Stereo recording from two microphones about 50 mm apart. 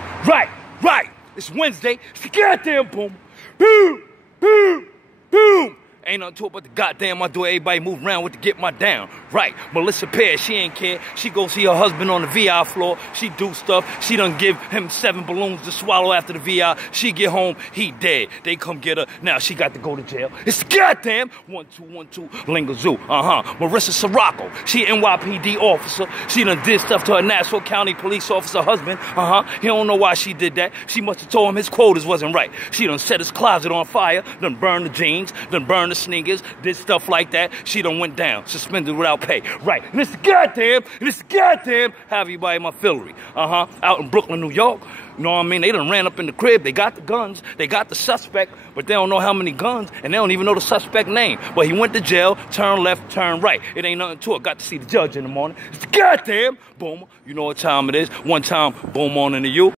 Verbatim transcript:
Right, right. It's Wednesday. It's the goddamn boom. Boom, boom, boom. Ain't nothing to it but the goddamn I do everybody move around with to get my down. Right, Melissa Perez, she ain't care. She go see her husband on the V I floor. She do stuff. She done give him seven balloons to swallow after the V I. She get home, he dead. They come get her. Now she got to go to jail. It's the goddamn one two one two Lingo Zoo. Uh-huh. Marissa Sirocco, she N Y P D officer. She done did stuff to her Nassau County police officer husband. Uh-huh. He don't know why she did that. She must have told him his quotas wasn't right. She done set his closet on fire, done burned the jeans, done burned the sneakers, did stuff like that. She done went down, suspended without pay. Right, and it's the goddamn, and it's the goddamn have you by my fillery. Uh-huh, out in Brooklyn, New York. You know what I mean? They done ran up in the crib. They got the guns. They got the suspect, but they don't know how many guns, and they don't even know the suspect name. But he went to jail, turn left, turn right. It ain't nothing to it. Got to see the judge in the morning. It's the goddamn boomer. You know what time it is. One time, boom on into you.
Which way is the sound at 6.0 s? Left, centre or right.
Left.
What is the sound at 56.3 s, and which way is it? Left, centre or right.
A man's voice, centre.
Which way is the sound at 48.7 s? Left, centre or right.
Left.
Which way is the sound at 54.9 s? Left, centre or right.
Left.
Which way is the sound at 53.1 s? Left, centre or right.
Left.